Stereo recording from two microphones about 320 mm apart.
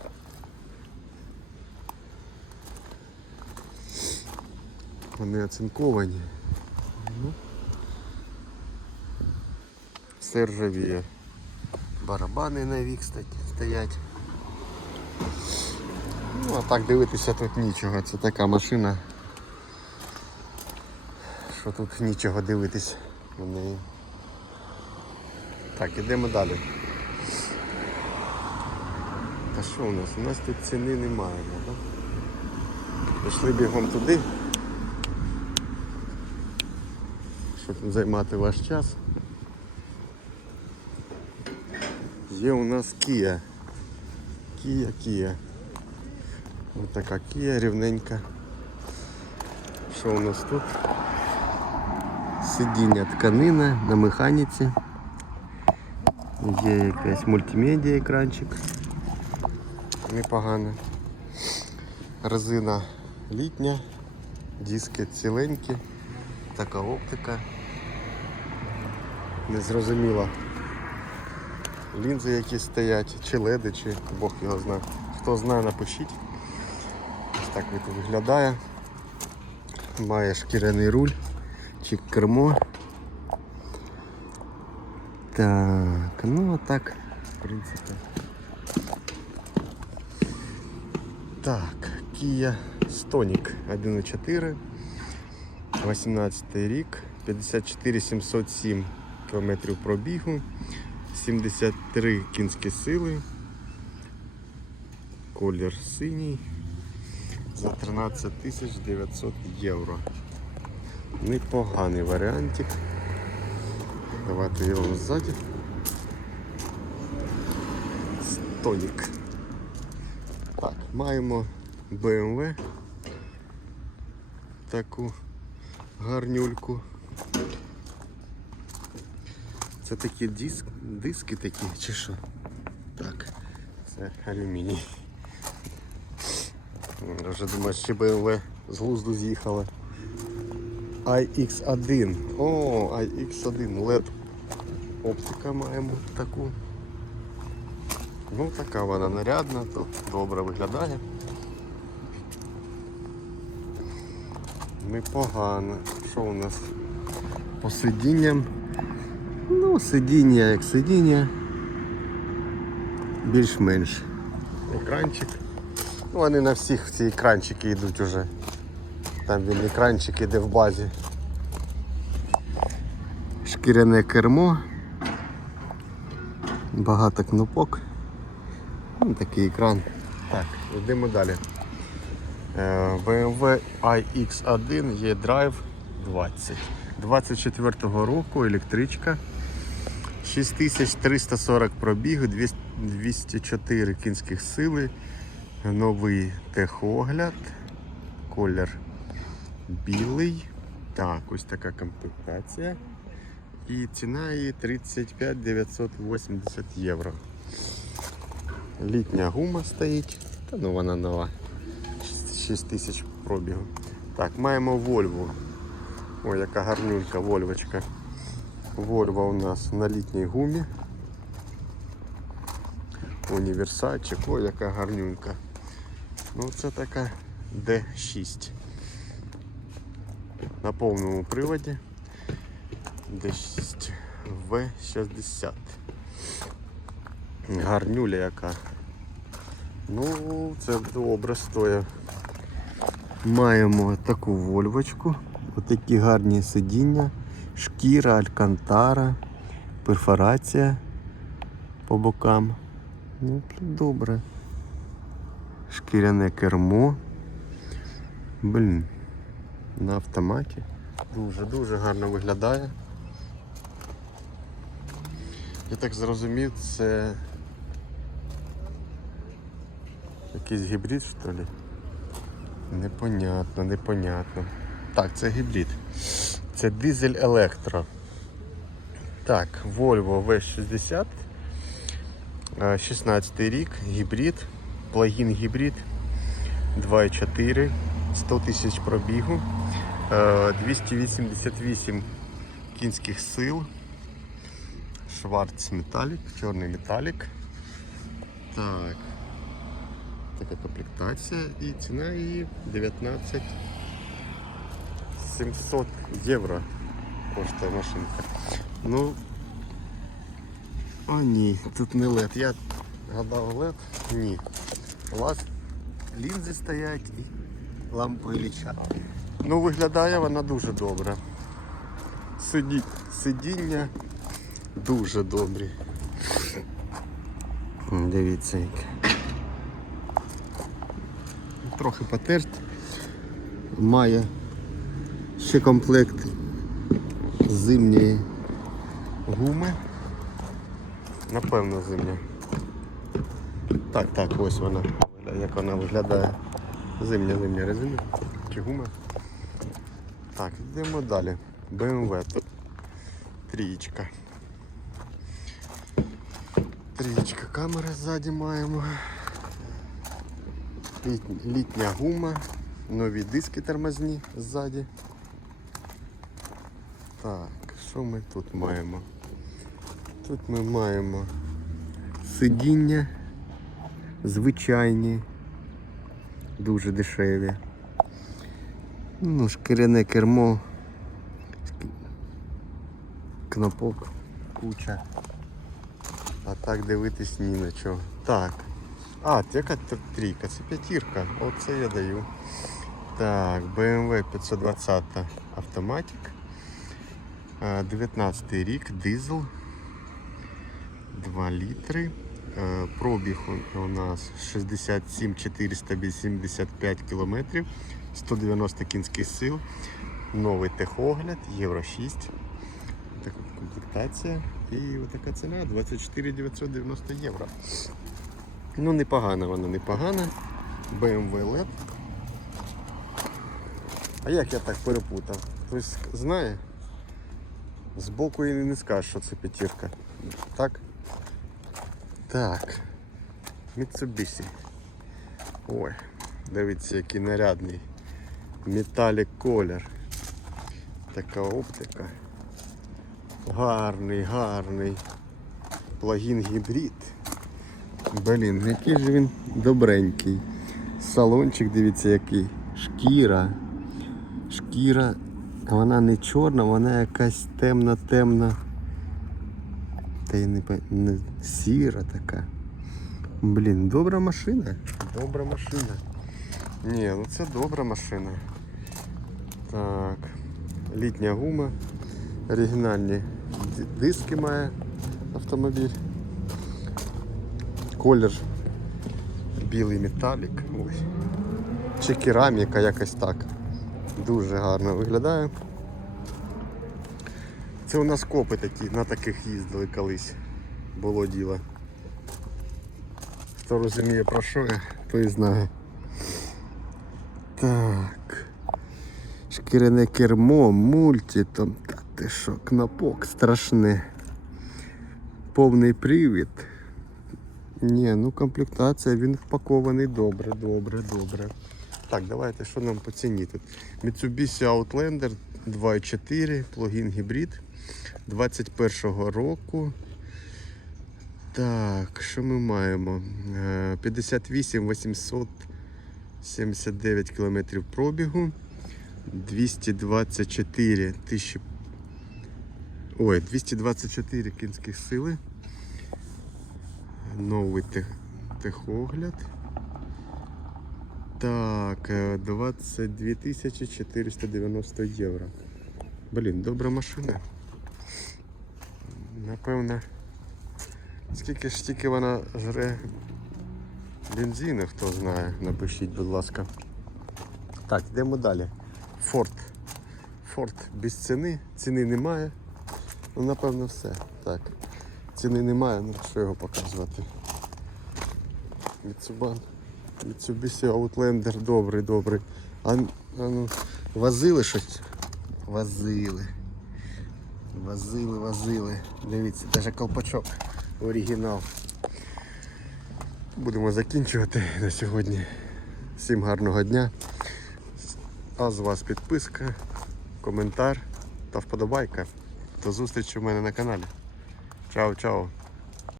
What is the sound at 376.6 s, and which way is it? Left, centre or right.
Speech, centre.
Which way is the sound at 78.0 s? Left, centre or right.
Centre.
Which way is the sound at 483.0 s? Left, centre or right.
Centre.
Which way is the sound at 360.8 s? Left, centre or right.
Centre.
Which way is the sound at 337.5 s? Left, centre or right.
Right.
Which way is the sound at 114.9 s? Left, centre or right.
Centre.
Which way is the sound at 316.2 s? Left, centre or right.
Centre.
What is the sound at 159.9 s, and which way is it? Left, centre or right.
Speech, centre.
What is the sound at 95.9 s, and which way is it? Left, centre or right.
Speech, centre.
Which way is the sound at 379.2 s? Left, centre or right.
Centre.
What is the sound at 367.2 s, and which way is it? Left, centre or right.
Speech, centre.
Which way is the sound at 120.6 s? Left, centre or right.
Centre.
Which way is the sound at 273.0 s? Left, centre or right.
Centre.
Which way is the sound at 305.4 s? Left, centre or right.
Centre.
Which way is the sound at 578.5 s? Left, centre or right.
Centre.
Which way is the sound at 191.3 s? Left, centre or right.
Centre.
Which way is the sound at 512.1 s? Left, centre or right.
Centre.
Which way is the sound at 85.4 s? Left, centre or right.
Centre.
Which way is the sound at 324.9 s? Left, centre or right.
Centre.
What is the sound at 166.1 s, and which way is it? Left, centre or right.
Speech, centre.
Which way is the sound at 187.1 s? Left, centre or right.
Centre.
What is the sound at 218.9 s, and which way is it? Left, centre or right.
Speech, centre.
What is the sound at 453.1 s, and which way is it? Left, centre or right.
Speech, centre.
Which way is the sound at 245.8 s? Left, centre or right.
Centre.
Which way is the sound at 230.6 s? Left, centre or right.
Centre.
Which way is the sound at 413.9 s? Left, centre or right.
Centre.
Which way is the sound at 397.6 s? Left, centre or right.
Centre.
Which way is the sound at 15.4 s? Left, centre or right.
Centre.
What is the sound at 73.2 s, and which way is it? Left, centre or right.
Speech, centre.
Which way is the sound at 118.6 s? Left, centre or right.
Centre.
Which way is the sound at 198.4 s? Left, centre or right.
Centre.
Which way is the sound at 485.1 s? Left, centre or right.
Right.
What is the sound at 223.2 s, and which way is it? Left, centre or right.
Speech, centre.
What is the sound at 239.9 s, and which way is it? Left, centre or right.
Speech, centre.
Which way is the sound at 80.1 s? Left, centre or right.
Centre.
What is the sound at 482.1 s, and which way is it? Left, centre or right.
Speech, right.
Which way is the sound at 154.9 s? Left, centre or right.
Centre.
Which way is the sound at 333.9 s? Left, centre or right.
Right.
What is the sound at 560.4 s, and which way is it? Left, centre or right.
Speech, centre.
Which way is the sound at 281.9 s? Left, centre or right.
Centre.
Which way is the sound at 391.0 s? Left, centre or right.
Right.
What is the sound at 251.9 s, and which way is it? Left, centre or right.
Speech, centre.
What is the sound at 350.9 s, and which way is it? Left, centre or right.
Speech, centre.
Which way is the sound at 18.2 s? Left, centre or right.
Centre.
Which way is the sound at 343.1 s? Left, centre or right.
Left.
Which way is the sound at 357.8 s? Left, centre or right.
Centre.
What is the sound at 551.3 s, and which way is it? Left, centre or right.
Speech, centre.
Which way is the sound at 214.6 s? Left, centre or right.
Centre.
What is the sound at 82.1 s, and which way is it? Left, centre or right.
Speech, centre.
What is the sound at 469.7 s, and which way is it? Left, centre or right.
Speech, centre.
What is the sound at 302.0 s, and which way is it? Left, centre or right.
Speech, left.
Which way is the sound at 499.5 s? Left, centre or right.
Centre.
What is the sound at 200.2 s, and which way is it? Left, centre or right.
Speech, centre.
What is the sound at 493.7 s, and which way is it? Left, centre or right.
Speech, centre.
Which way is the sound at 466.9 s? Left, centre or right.
Centre.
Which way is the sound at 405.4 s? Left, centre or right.
Centre.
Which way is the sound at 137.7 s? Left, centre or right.
Centre.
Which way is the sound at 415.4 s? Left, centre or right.
Left.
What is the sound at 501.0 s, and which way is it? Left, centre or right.
Speech, centre.